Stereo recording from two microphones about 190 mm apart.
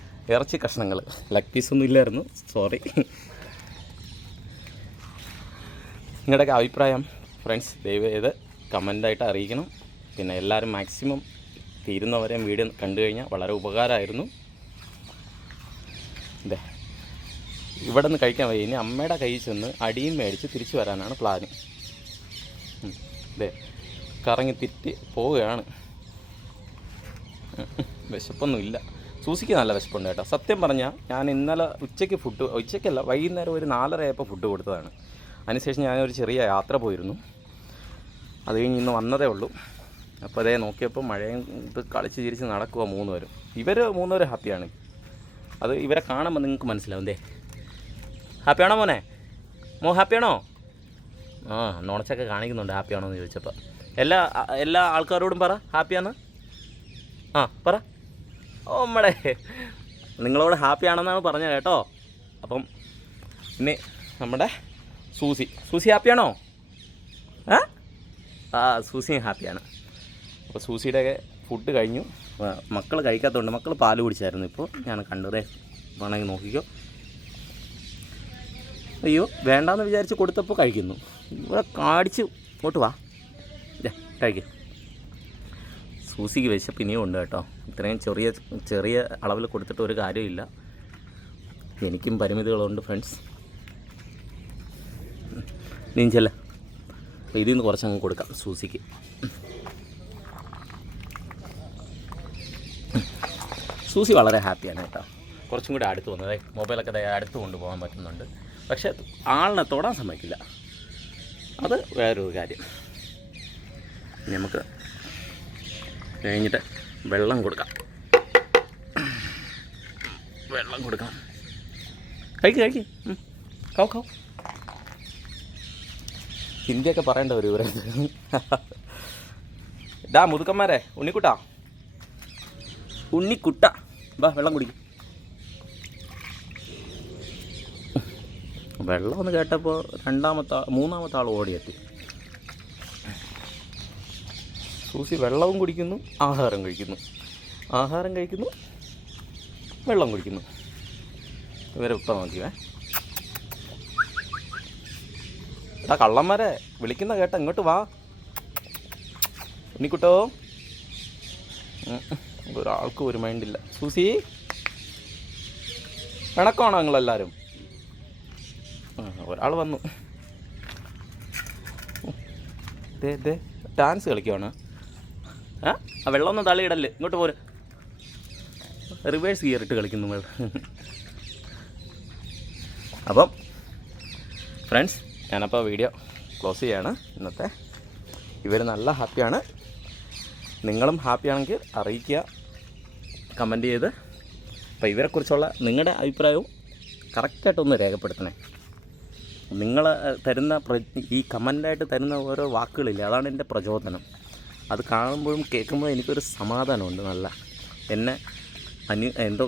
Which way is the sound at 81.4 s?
15° left (ahead or behind).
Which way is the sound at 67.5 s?
10° left (ahead or behind).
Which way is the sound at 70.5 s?
Centre (ahead or behind).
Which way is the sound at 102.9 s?
15° left (ahead or behind).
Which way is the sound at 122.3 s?
Centre (ahead or behind).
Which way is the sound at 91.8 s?
15° left (ahead or behind).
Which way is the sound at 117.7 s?
45° right (ahead or behind).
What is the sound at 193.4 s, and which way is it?
A man's voice, 10° left (ahead or behind).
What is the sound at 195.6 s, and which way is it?
Speech, 35° left (ahead or behind).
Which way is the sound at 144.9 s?
10° left (ahead or behind).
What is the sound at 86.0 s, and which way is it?
Speech, 10° left (ahead or behind).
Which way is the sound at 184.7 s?
5° left (ahead or behind).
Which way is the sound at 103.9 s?
30° left (ahead or behind).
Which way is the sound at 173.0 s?
5° left (ahead or behind).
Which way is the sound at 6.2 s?
5° left (ahead or behind).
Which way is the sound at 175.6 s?
5° left (ahead or behind).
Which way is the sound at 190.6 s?
15° left (ahead or behind).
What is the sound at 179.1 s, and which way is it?
Speech, 10° left (ahead or behind).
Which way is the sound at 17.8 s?
5° left (ahead or behind).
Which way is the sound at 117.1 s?
15° right (ahead or behind).